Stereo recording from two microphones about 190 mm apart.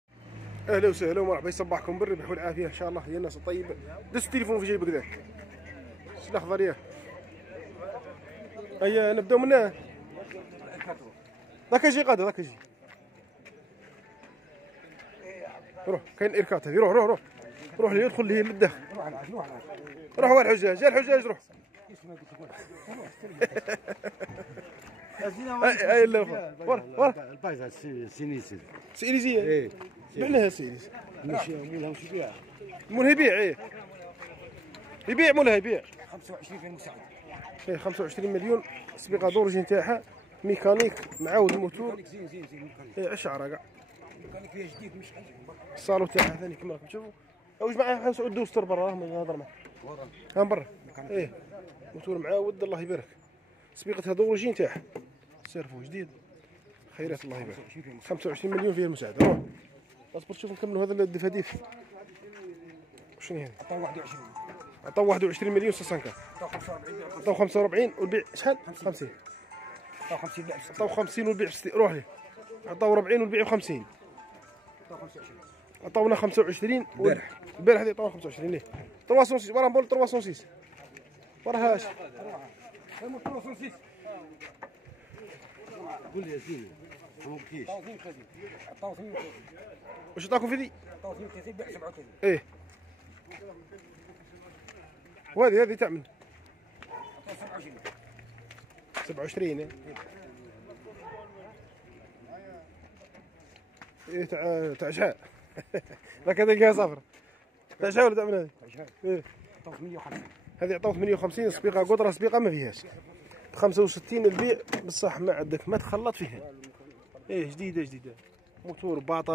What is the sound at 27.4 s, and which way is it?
Speech, 45° left (ahead or behind).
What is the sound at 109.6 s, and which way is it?
Speech, 25° right (ahead or behind).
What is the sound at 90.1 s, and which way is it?
Speech, centre (ahead or behind).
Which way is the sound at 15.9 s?
10° right (ahead or behind).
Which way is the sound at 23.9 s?
10° right (ahead or behind).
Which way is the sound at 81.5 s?
20° right (ahead or behind).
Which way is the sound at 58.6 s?
25° right (ahead or behind).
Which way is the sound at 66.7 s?
25° right (ahead or behind).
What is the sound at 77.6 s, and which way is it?
Speech, centre (ahead or behind).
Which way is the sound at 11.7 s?
15° right (ahead or behind).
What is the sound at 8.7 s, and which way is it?
A man's voice, 20° right (ahead or behind).